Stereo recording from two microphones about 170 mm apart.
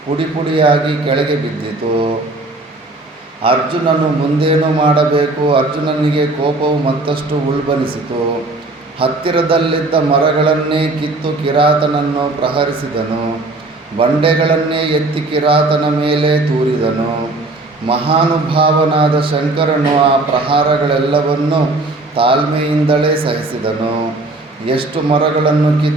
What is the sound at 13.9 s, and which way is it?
A man's voice, 30° right (ahead or behind).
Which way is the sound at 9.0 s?
30° right (ahead or behind).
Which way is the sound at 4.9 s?
30° right (ahead or behind).